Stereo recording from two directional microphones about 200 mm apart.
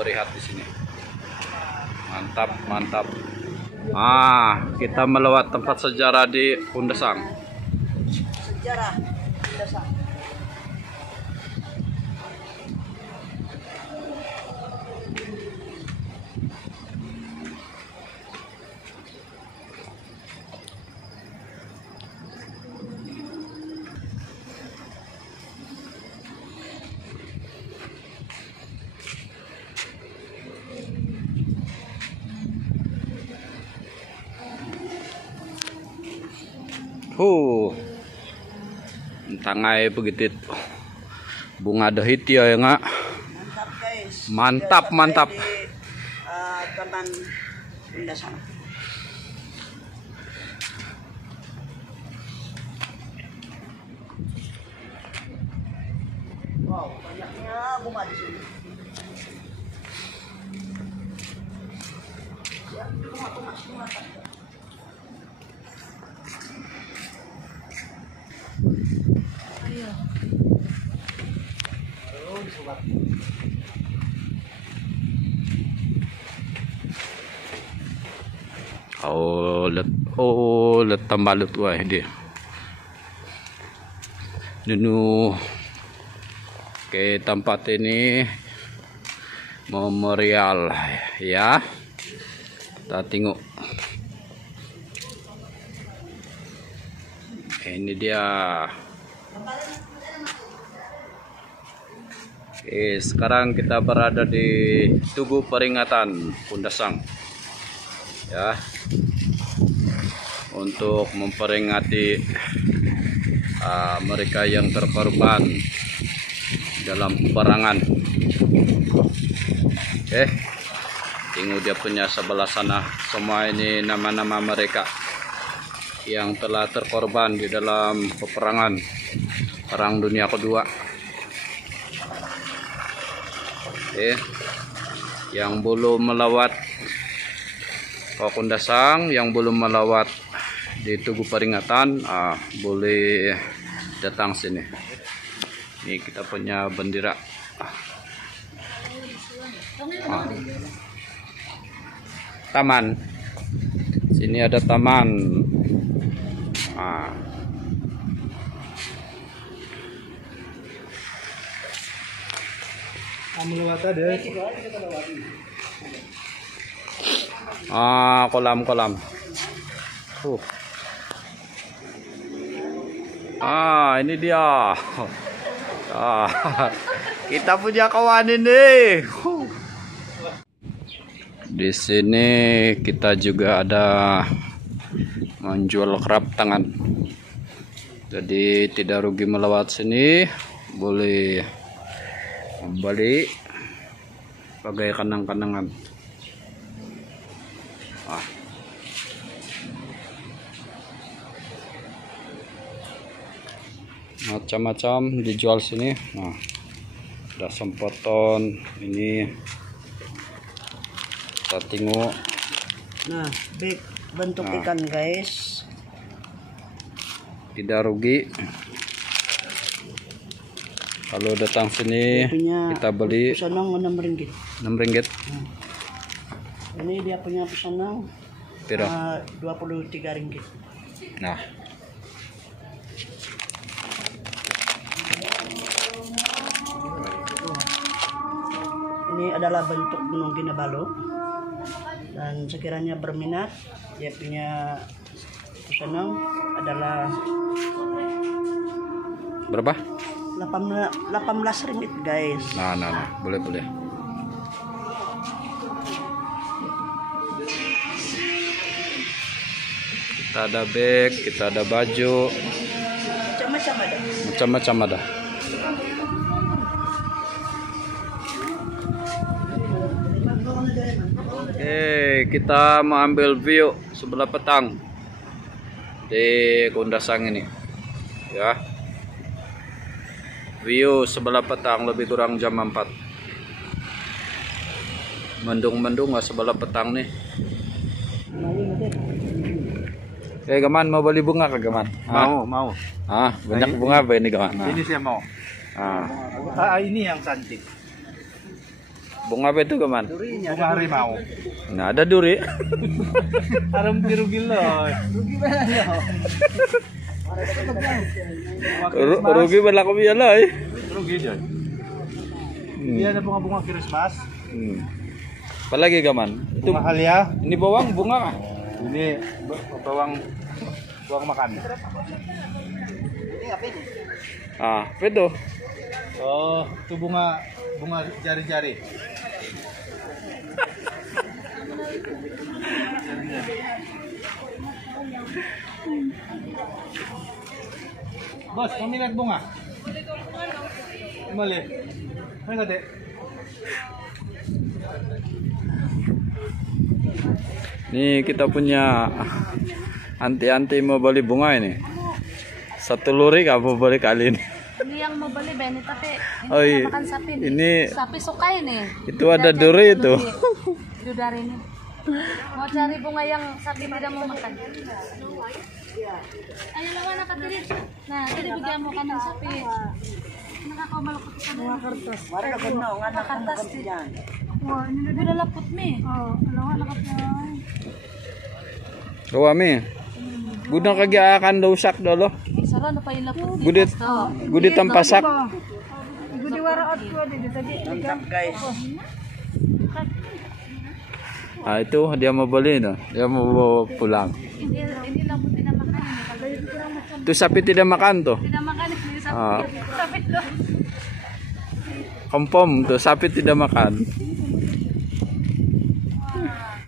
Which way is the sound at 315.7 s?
15° left (ahead or behind).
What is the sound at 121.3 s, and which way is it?
Speech, centre (ahead or behind).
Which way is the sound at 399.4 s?
15° left (ahead or behind).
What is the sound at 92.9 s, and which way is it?
Speech, 20° left (ahead or behind).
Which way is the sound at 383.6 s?
15° left (ahead or behind).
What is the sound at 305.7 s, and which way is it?
A man's voice, 15° left (ahead or behind).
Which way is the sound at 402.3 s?
15° left (ahead or behind).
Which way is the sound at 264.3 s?
20° left (ahead or behind).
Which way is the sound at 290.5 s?
10° left (ahead or behind).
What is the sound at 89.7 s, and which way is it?
Speech, 20° left (ahead or behind).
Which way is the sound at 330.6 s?
5° left (ahead or behind).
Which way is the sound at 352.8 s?
10° left (ahead or behind).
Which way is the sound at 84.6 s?
15° left (ahead or behind).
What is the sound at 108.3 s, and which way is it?
Speech, centre (ahead or behind).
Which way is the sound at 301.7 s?
5° left (ahead or behind).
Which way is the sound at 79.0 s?
10° left (ahead or behind).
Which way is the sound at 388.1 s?
Centre (ahead or behind).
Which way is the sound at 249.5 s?
20° left (ahead or behind).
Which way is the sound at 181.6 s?
15° left (ahead or behind).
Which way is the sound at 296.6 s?
5° right (ahead or behind).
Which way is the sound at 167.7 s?
15° left (ahead or behind).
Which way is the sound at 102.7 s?
Centre (ahead or behind).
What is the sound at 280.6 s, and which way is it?
Speech, 5° left (ahead or behind).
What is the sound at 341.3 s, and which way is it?
A man's voice, 30° right (ahead or behind).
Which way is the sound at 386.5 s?
30° left (ahead or behind).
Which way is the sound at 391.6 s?
10° left (ahead or behind).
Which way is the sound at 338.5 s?
30° right (ahead or behind).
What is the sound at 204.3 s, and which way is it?
Speech, 20° left (ahead or behind).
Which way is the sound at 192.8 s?
15° left (ahead or behind).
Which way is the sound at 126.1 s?
5° left (ahead or behind).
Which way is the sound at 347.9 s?
5° left (ahead or behind).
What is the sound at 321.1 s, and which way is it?
A man's voice, 25° right (ahead or behind).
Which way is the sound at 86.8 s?
20° left (ahead or behind).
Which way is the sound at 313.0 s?
25° right (ahead or behind).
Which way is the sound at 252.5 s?
10° left (ahead or behind).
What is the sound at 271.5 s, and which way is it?
Speech, 5° left (ahead or behind).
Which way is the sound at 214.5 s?
15° right (ahead or behind).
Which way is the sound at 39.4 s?
5° left (ahead or behind).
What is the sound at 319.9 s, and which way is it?
Speech, 10° right (ahead or behind).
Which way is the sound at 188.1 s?
15° left (ahead or behind).